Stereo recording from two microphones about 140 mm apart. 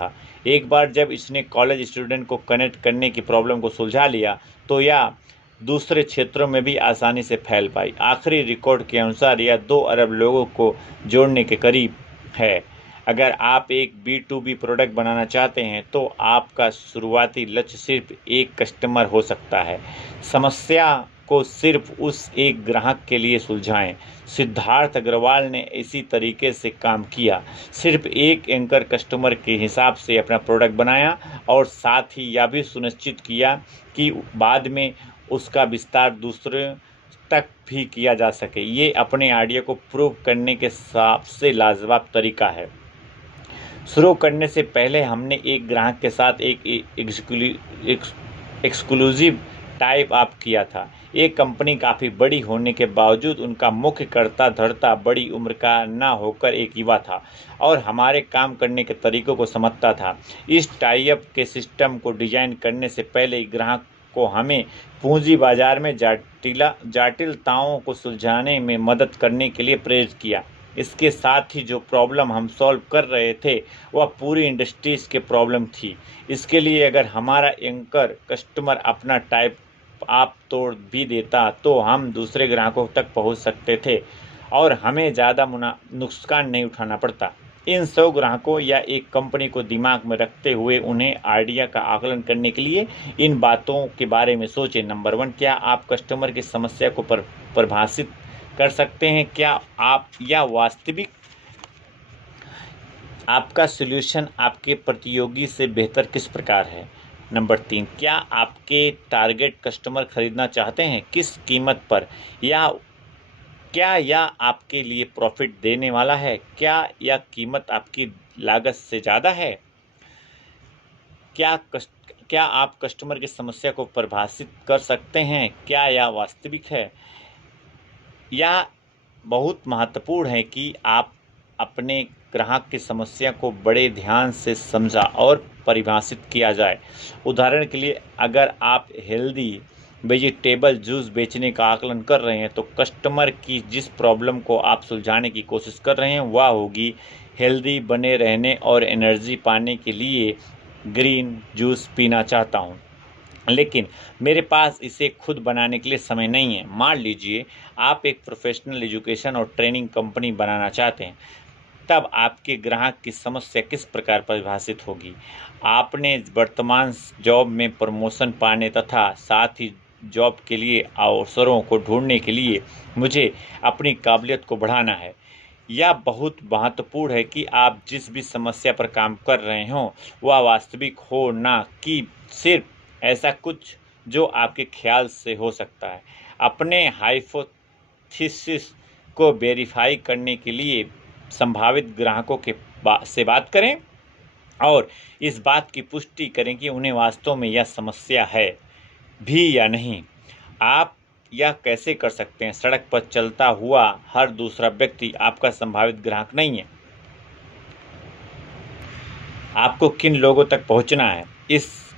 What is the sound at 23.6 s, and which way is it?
Speech, 40° left (ahead or behind).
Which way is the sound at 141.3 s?
40° left (ahead or behind).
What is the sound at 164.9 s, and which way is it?
Speech, 45° left (ahead or behind).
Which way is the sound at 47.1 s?
35° left (ahead or behind).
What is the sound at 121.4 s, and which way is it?
A man's voice, 45° left (ahead or behind).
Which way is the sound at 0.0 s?
40° left (ahead or behind).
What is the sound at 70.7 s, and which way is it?
Speech, 35° left (ahead or behind).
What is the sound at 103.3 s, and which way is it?
Speech, 40° left (ahead or behind).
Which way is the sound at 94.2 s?
40° left (ahead or behind).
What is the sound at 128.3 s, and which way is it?
A man's voice, 45° left (ahead or behind).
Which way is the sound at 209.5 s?
50° left (ahead or behind).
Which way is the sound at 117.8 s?
40° left (ahead or behind).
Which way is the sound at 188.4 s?
45° left (ahead or behind).